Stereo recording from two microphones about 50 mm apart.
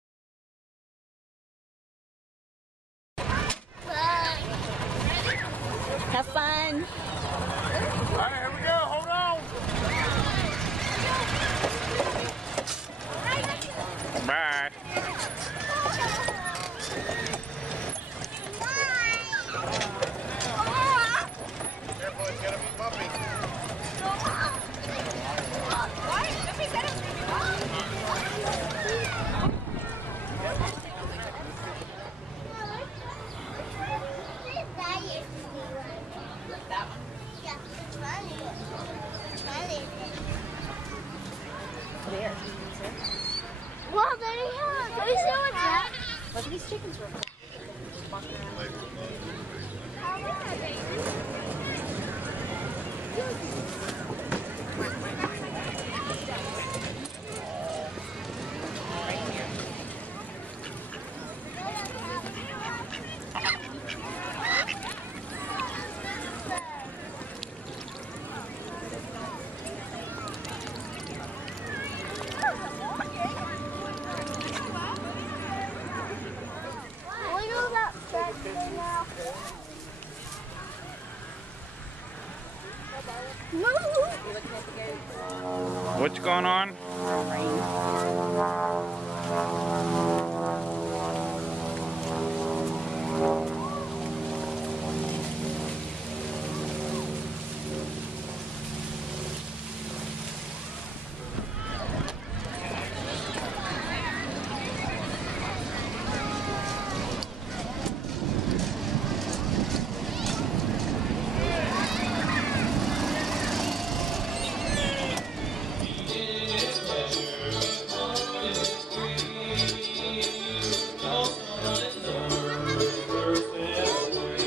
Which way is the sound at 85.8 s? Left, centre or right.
Centre.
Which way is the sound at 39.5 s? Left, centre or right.
Centre.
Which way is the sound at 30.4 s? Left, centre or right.
Right.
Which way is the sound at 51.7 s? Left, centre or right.
Right.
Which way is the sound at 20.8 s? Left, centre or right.
Centre.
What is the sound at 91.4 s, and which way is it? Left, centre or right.
Vehicle, centre.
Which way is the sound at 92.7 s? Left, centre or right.
Centre.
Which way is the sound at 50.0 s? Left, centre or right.
Left.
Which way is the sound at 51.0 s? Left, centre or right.
Right.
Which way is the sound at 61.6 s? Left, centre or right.
Left.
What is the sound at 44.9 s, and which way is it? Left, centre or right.
Speech, left.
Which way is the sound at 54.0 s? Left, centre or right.
Right.